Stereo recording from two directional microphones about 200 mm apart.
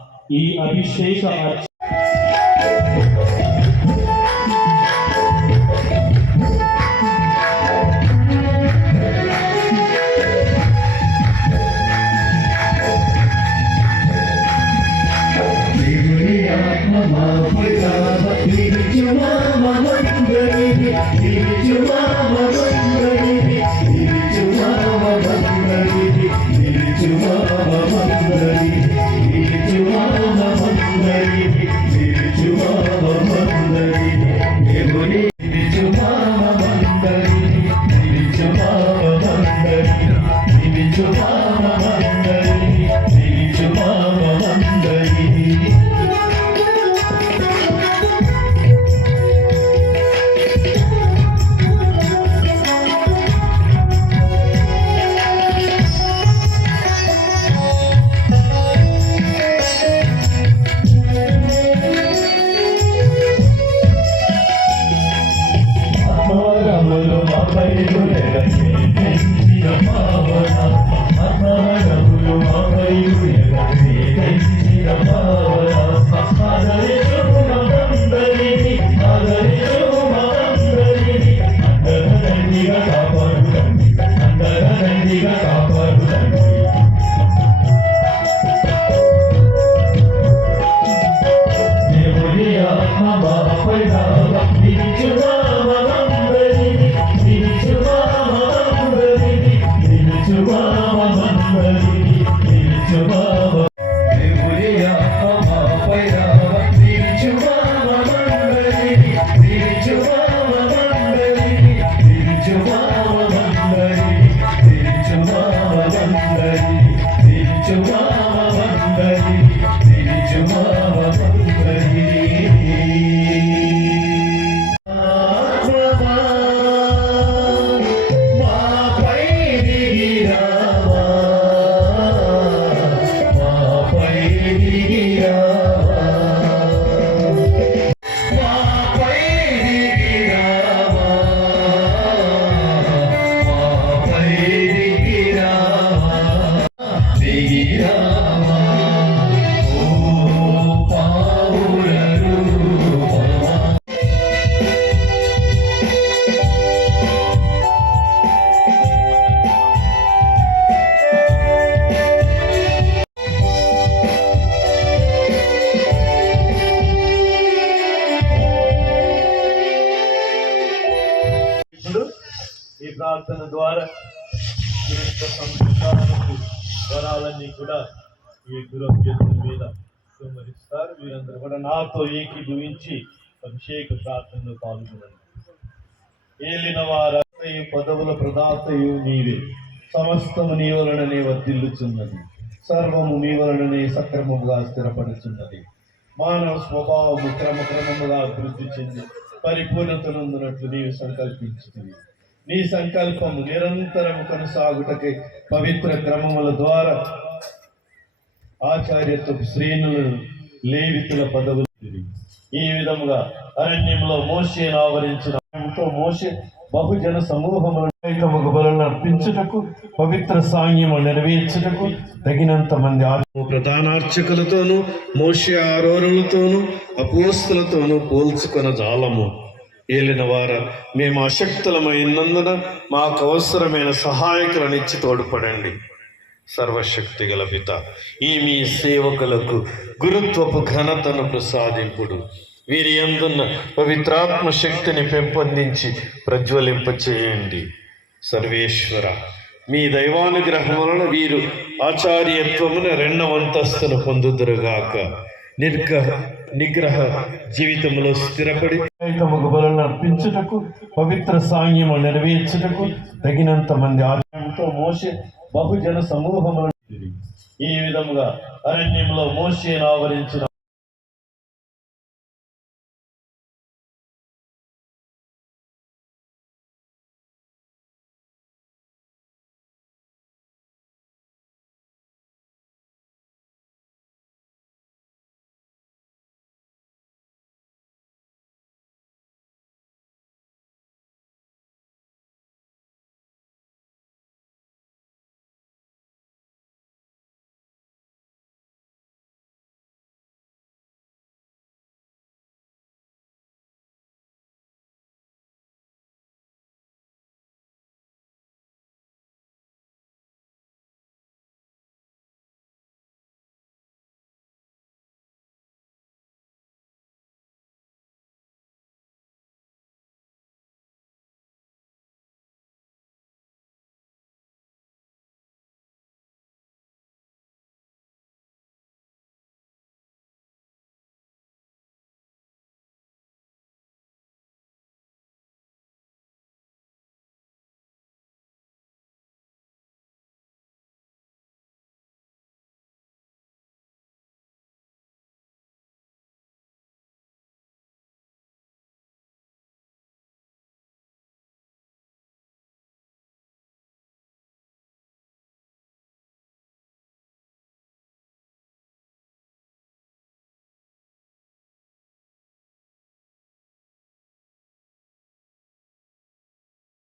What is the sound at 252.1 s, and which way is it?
A man's voice, 5° right (ahead or behind).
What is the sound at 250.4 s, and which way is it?
A man's voice, 55° right (ahead or behind).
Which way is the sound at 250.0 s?
35° right (ahead or behind).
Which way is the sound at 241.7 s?
55° left (ahead or behind).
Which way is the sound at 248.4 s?
45° right (ahead or behind).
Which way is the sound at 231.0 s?
Centre (ahead or behind).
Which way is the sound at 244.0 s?
20° left (ahead or behind).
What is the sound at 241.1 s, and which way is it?
A man's voice, 35° left (ahead or behind).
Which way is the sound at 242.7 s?
45° left (ahead or behind).